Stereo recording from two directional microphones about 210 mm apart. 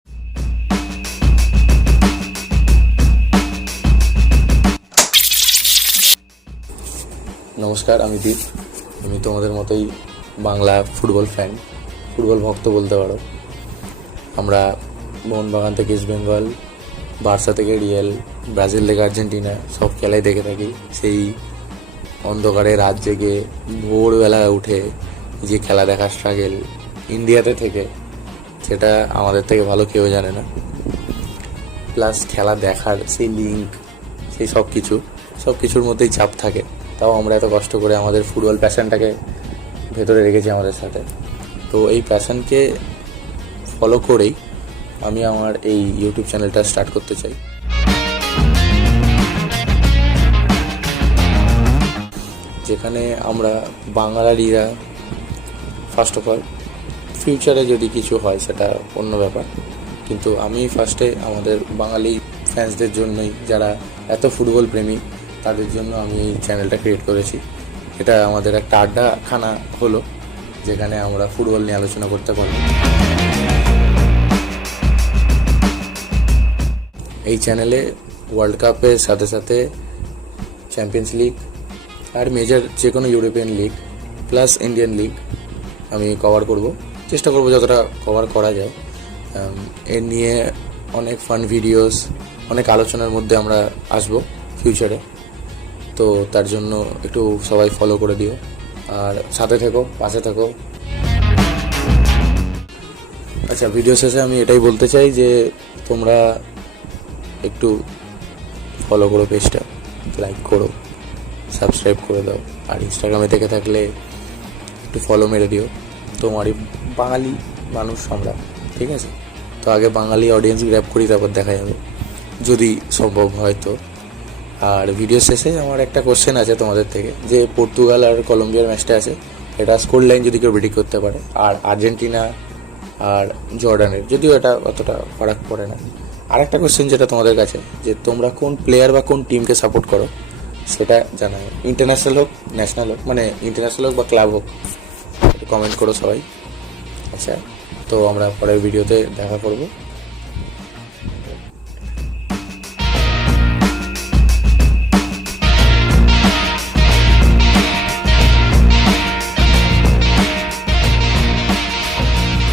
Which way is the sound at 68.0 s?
55° right (ahead or behind).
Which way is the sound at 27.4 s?
30° right (ahead or behind).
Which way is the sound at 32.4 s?
45° right (ahead or behind).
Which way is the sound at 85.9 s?
50° right (ahead or behind).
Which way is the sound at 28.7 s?
55° right (ahead or behind).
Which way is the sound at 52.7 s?
50° right (ahead or behind).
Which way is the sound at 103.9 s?
45° right (ahead or behind).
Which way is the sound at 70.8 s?
55° right (ahead or behind).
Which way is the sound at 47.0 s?
50° right (ahead or behind).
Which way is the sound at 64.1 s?
40° right (ahead or behind).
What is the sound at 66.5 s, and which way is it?
Speech, 45° right (ahead or behind).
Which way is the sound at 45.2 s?
60° right (ahead or behind).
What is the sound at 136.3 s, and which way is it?
Speech, 40° right (ahead or behind).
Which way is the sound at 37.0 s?
35° right (ahead or behind).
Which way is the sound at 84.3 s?
55° right (ahead or behind).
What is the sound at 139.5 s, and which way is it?
Speech, 45° right (ahead or behind).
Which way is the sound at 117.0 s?
20° left (ahead or behind).